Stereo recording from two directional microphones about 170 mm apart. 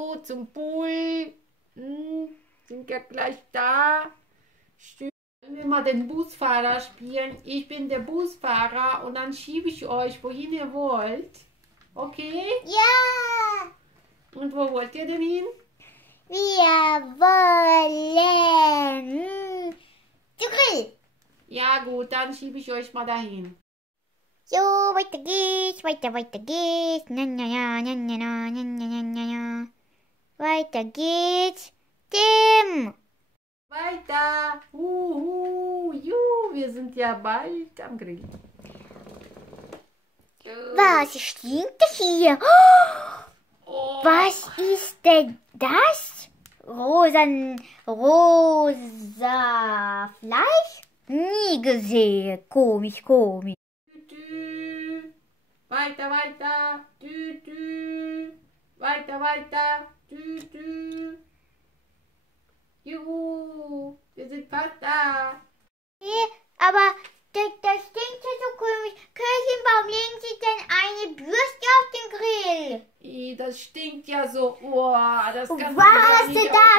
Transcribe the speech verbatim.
Oh, zum Pool. Hm, sind wir gleich da. Wollen wir mal den Busfahrer spielen? Ich bin der Busfahrer und dann schiebe ich euch, wohin ihr wollt. Okay? Ja! Und wo wollt ihr denn hin? Wir wollen zurück. Ja gut, dann schiebe ich euch mal dahin. So, weiter geht's, weiter, weiter geht's. Na, na, na, na, na, na, na, na, na. Weiter geht's. Tim. Weiter. Huhu, juhu, wir sind ja bald am Grill. Was stinkt hier? Oh. Was ist denn das? Rosan, rosa Fleisch? Nie gesehen. Komisch, komisch. Weiter, weiter. Dü, dü. Weiter, weiter. Dü, dü. Juhu, wir sind fast da. Okay, aber das, das stinkt ja so komisch. Kirchen, warum legen Sie denn eine Bürste auf den Grill? Das stinkt ja so. Oh, das kann man ja nicht.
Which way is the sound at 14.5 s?
40° right (ahead or behind).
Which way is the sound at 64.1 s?
25° right (ahead or behind).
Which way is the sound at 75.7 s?
20° left (ahead or behind).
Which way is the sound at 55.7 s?
35° right (ahead or behind).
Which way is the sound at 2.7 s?
50° right (ahead or behind).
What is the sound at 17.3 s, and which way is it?
A child's voice, 15° left (ahead or behind).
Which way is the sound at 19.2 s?
10° left (ahead or behind).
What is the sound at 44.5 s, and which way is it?
A child's voice, 5° left (ahead or behind).